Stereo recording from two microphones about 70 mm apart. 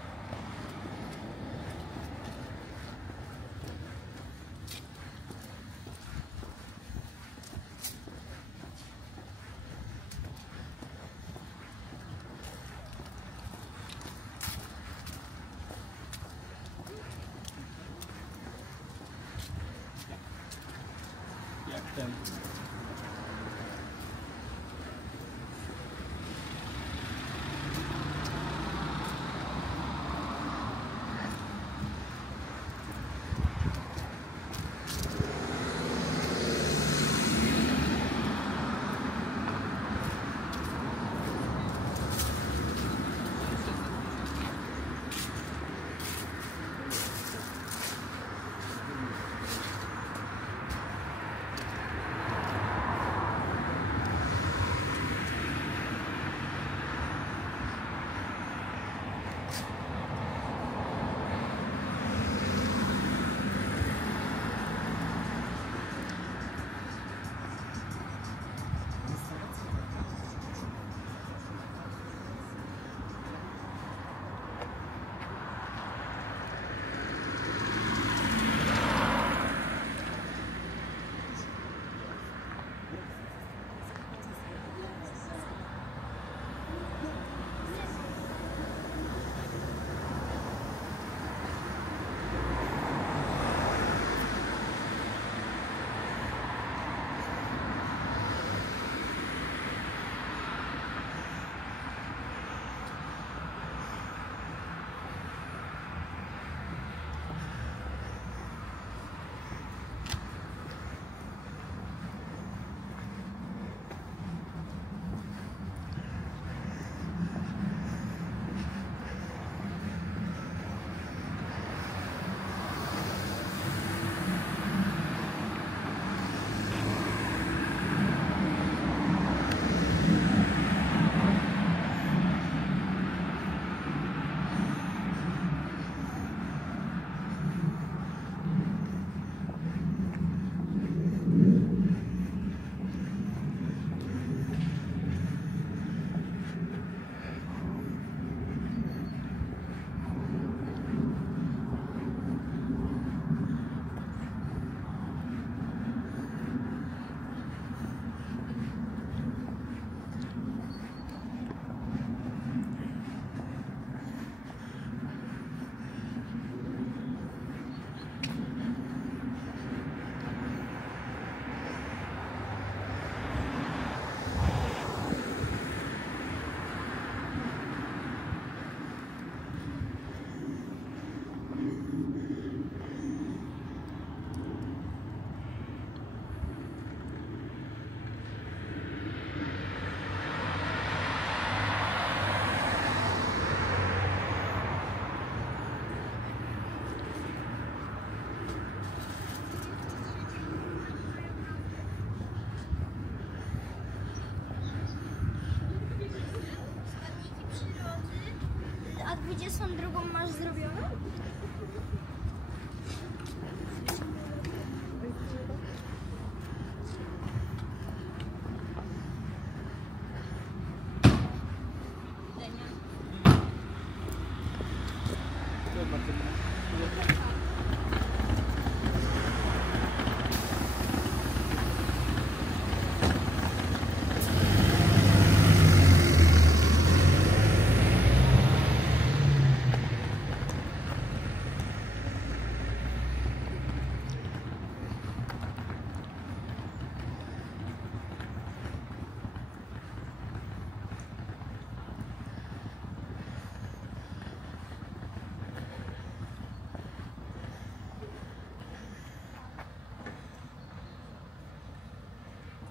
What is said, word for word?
Captain. dwudziestą drugą masz zrobioną?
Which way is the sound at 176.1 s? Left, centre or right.
Left.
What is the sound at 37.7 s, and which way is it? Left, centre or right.
Vehicle, left.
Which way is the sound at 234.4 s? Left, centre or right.
Right.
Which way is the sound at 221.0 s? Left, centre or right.
Centre.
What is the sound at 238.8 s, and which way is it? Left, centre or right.
Vehicle, right.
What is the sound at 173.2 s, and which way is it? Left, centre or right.
Vehicle, centre.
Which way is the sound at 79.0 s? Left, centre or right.
Right.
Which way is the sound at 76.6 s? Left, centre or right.
Left.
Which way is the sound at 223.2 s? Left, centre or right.
Centre.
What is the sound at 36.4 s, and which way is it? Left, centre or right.
Vehicle, left.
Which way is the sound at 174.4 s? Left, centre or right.
Centre.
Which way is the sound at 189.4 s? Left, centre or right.
Centre.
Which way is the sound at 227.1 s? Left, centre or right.
Right.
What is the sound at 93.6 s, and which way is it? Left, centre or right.
Vehicle, left.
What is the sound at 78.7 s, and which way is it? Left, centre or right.
Vehicle, centre.